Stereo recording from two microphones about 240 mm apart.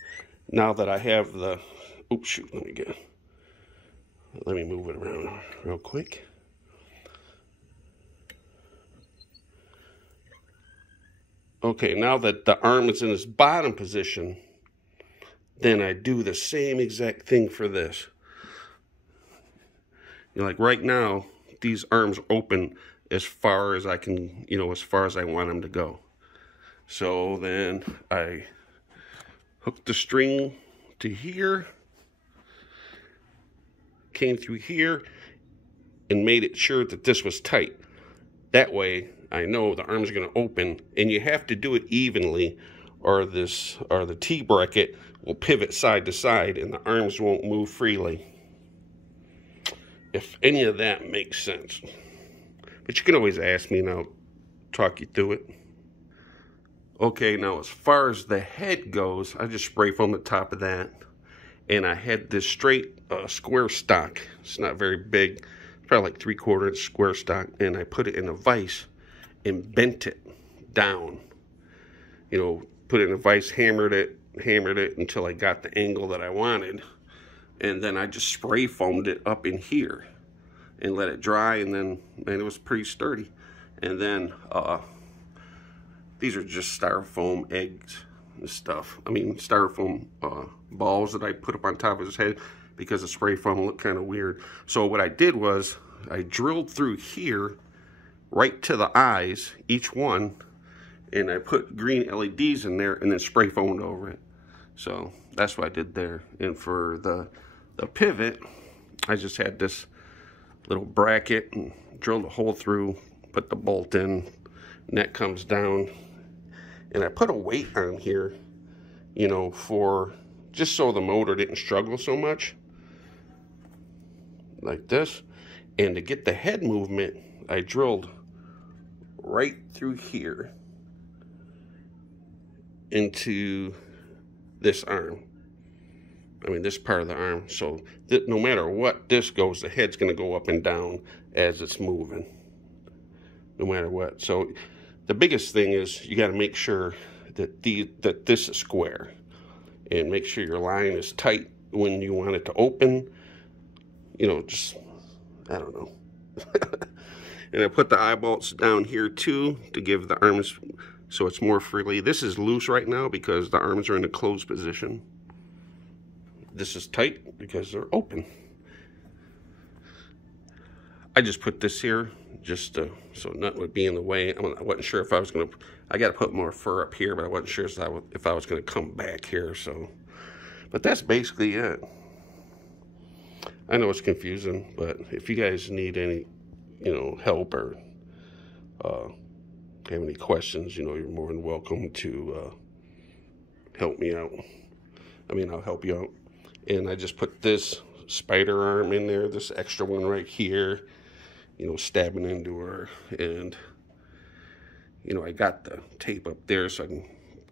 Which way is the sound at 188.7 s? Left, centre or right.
Centre.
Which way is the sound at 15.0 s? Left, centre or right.
Centre.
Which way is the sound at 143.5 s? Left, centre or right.
Centre.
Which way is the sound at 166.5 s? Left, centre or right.
Centre.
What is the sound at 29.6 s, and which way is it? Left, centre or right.
Speech, centre.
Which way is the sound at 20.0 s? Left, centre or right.
Centre.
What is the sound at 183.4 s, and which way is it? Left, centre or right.
Speech, centre.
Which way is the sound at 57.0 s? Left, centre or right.
Centre.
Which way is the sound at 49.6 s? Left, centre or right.
Centre.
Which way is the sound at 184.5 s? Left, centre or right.
Centre.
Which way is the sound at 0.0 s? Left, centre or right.
Centre.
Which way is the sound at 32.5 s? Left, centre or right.
Centre.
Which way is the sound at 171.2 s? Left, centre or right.
Centre.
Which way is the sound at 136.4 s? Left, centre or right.
Centre.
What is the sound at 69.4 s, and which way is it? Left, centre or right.
Speech, centre.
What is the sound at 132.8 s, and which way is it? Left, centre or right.
Speech, centre.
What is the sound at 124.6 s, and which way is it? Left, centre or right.
Speech, centre.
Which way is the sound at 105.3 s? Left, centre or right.
Centre.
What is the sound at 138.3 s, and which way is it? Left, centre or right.
Speech, centre.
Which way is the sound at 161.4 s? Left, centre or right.
Centre.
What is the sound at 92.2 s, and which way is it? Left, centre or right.
Speech, centre.